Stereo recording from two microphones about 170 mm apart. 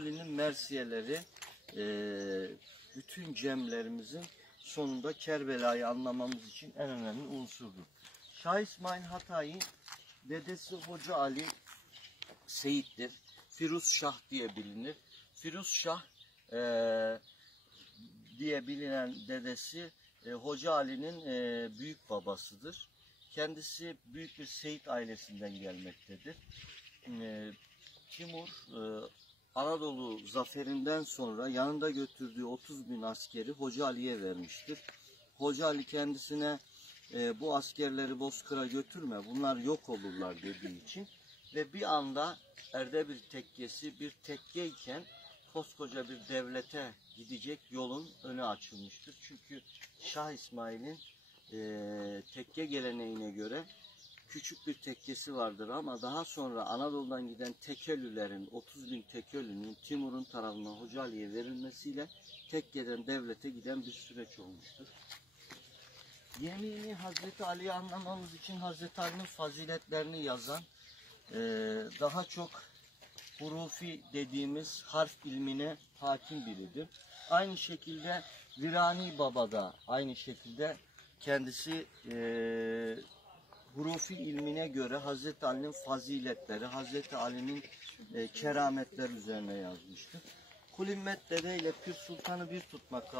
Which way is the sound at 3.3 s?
5° right (ahead or behind).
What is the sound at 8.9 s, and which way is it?
Speech, centre (ahead or behind).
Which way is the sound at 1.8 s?
10° right (ahead or behind).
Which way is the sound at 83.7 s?
20° left (ahead or behind).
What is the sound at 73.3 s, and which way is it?
Speech, 10° left (ahead or behind).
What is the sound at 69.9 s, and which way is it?
Speech, 20° left (ahead or behind).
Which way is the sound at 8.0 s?
5° right (ahead or behind).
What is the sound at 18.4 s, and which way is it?
Speech, 10° left (ahead or behind).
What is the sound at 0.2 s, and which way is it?
Speech, 15° right (ahead or behind).